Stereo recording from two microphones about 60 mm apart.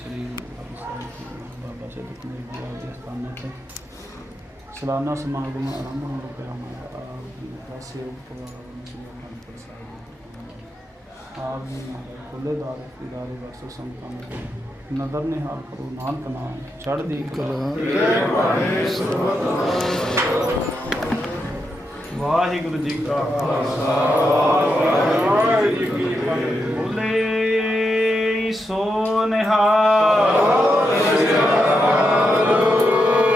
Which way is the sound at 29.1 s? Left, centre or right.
Centre.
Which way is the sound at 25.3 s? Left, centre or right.
Right.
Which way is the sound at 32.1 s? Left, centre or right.
Right.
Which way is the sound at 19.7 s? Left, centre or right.
Centre.